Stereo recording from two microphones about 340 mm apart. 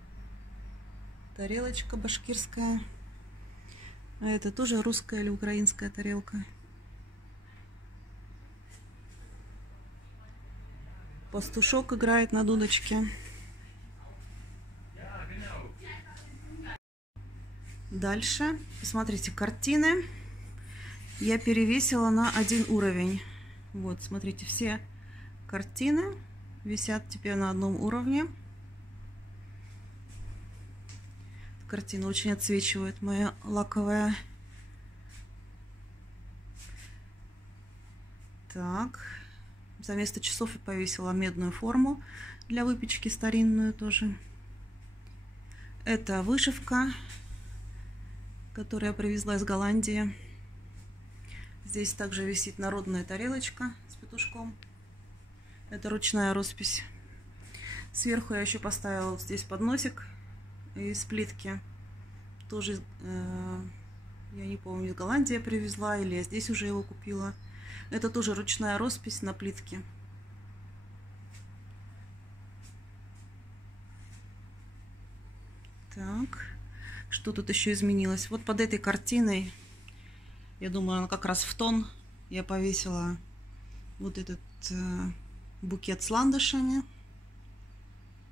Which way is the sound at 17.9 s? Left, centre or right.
Centre.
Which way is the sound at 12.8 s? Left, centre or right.
Right.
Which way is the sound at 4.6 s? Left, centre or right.
Centre.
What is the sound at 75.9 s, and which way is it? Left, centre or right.
Speech, centre.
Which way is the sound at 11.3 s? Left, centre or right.
Centre.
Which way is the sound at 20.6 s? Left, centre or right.
Centre.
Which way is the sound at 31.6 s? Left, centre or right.
Centre.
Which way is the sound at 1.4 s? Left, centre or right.
Right.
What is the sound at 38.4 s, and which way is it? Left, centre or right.
Speech, centre.